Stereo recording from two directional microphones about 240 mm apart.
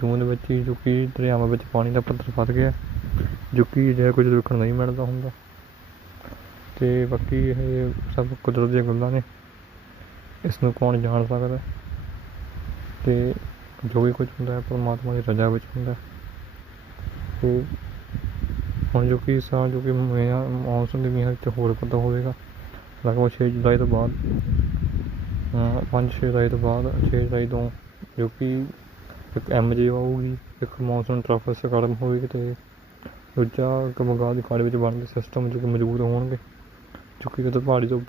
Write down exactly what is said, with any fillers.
ਖੂਨ ਦੇ ਵਿੱਚ ਹੀ, ਜੋ ਕਿ ਦਰਿਆਵਾਂ ਵਿੱਚ ਪਾਣੀ ਦਾ ਪੱਧਰ ਵੱਧ ਗਿਆ, ਜੋ ਕਿ ਅਜਿਹਾ ਕੁਝ ਦੇਖਣ ਨਹੀਂ ਮਿਲਦਾ ਹੁੰਦਾ। ਅਤੇ ਬਾਕੀ ਇਹ ਸਭ ਕੁਦਰਤ ਦੀਆਂ ਗੱਲਾਂ ਨੇ, ਇਸ ਨੂੰ ਕੌਣ ਜਾਣ ਸਕਦਾ। ਅਤੇ ਜੋ ਵੀ ਕੁਝ ਹੁੰਦਾ ਹੈ ਪਰਮਾਤਮਾ ਦੀ ਰਜ਼ਾ ਵਿੱਚ ਹੁੰਦਾ। ਅਤੇ ਹੁਣ ਜੋ ਕਿ ਇਸ ਸਾਲ ਜੋ ਕਿ ਮੀਂਹਾਂ ਮੌਨਸੂਨ ਦੇ ਮੀਂਹਾਂ ਵਿੱਚ ਹੋਰ ਵਾਧਾ ਹੋਵੇਗਾ, ਲਗਭਗ ਛੇ ਜੁਲਾਈ ਤੋਂ ਬਾਅਦ ਪੰਜ ਛੇ ਜੁਲਾਈ ਤੋਂ ਬਾਅਦ ਛੇ ਜੁਲਾਈ ਤੋਂ ਜੋ ਕਿ ਇੱਕ ਐਮ ਜੇ ਆਊਗੀ, ਇੱਕ ਮੌਨਸੂਨ ਟਰਫ ਸਰਗਰਮ ਹੋਵੇਗੀ, ਅਤੇ ਦੂਜਾ ਇੱਕ ਬੰਗਾਲ ਦੀ ਖਾੜੀ ਵਿੱਚ ਬਣਦੇ ਸਿਸਟਮ ਜੋ ਕਿ ਮੌਜੂਦ ਹੋਣਗੇ, ਜੋ ਕਿ ਜਦੋਂ ਪਹਾੜੀ ਤੋਂ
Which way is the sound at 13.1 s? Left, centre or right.
Right.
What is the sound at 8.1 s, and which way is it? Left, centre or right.
Speech, right.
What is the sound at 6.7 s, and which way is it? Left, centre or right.
Speech, centre.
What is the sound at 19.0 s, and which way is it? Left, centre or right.
Speech, right.